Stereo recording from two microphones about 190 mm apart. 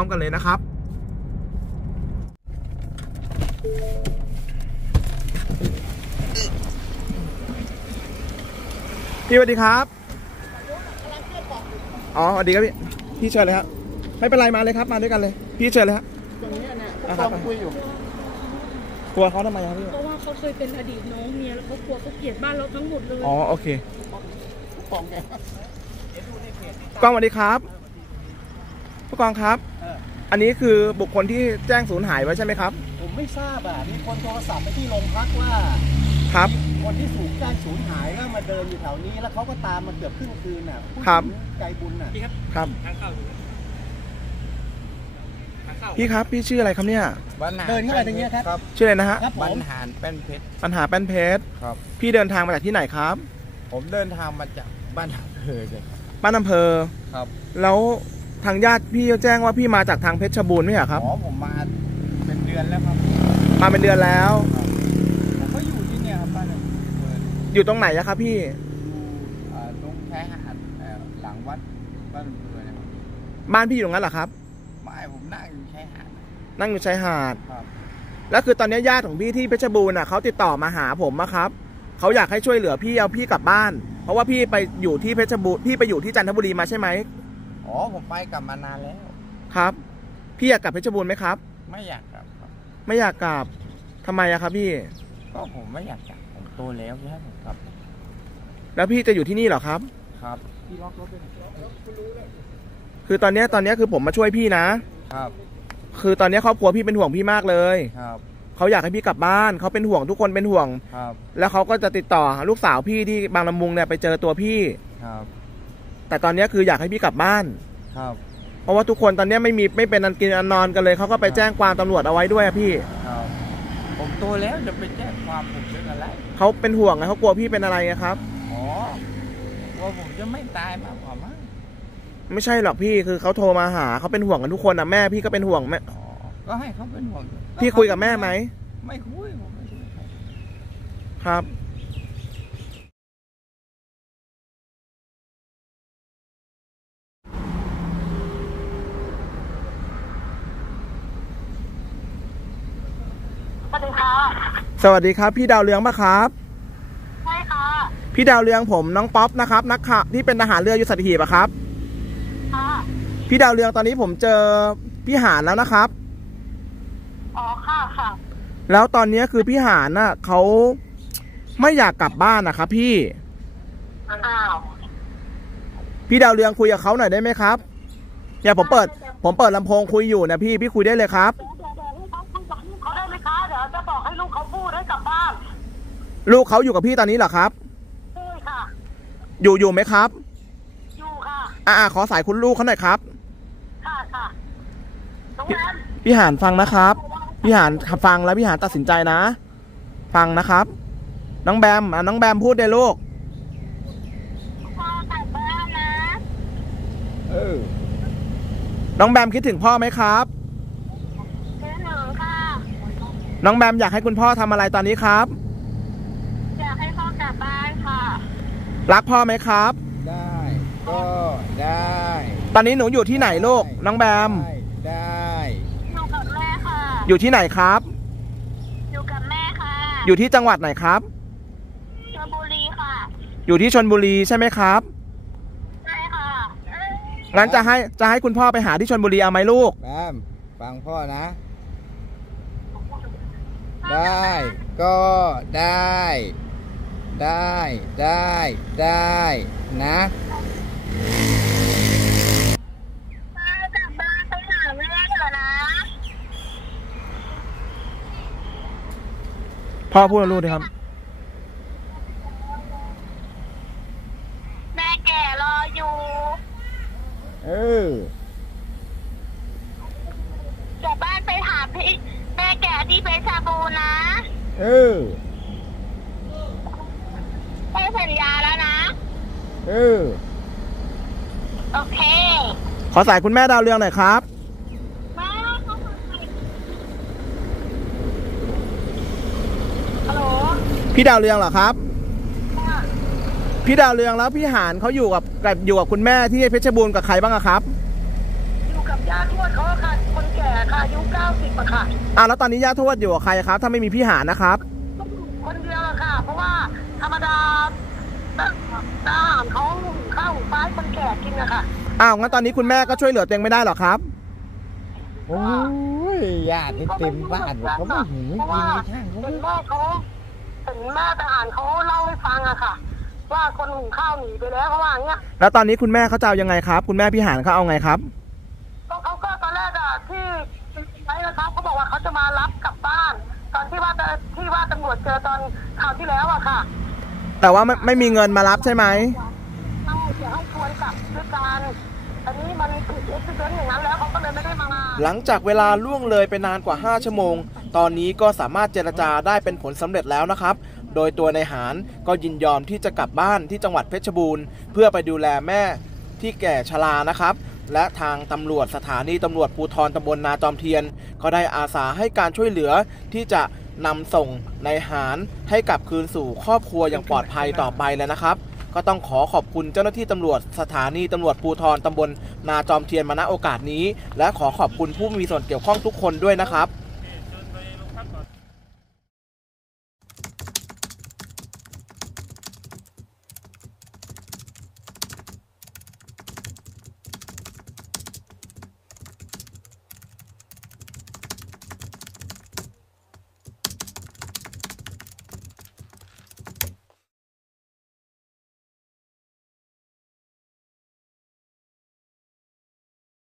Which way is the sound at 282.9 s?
10° left (ahead or behind).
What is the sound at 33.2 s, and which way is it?
Speech, 20° left (ahead or behind).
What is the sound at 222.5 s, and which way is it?
Speech, 10° left (ahead or behind).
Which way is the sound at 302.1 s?
15° left (ahead or behind).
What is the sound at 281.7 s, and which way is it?
Vehicle, 10° right (ahead or behind).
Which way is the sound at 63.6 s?
5° left (ahead or behind).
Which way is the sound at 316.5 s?
25° left (ahead or behind).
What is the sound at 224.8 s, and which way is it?
Vehicle, 35° left (ahead or behind).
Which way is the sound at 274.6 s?
25° left (ahead or behind).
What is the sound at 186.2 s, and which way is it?
Speech, 15° left (ahead or behind).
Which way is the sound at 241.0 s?
30° left (ahead or behind).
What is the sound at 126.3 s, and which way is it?
Speech, 10° left (ahead or behind).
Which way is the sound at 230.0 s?
10° left (ahead or behind).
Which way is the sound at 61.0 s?
Centre (ahead or behind).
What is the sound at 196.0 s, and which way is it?
A woman's voice, 25° left (ahead or behind).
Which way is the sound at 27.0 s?
5° left (ahead or behind).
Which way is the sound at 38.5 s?
20° left (ahead or behind).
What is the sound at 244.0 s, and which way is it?
Speech, 30° left (ahead or behind).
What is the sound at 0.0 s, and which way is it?
Speech, 10° left (ahead or behind).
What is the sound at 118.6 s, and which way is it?
Speech, 10° left (ahead or behind).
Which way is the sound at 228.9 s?
20° right (ahead or behind).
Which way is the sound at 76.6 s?
10° left (ahead or behind).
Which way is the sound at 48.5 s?
5° left (ahead or behind).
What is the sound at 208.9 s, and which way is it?
A man's voice, 15° left (ahead or behind).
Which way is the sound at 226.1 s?
20° right (ahead or behind).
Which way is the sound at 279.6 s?
25° left (ahead or behind).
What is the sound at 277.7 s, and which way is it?
Vehicle, 10° right (ahead or behind).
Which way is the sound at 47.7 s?
65° left (ahead or behind).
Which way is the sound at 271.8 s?
20° left (ahead or behind).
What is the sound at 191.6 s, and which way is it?
A man's voice, 15° left (ahead or behind).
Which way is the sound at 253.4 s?
15° right (ahead or behind).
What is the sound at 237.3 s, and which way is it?
Speech, 10° left (ahead or behind).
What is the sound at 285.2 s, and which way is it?
Vehicle, 10° right (ahead or behind).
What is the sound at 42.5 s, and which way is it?
Speech, 10° left (ahead or behind).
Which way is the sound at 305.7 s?
Centre (ahead or behind).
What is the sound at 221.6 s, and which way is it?
Speech, 30° left (ahead or behind).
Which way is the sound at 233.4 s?
5° left (ahead or behind).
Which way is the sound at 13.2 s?
40° left (ahead or behind).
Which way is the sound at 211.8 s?
10° right (ahead or behind).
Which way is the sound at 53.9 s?
15° left (ahead or behind).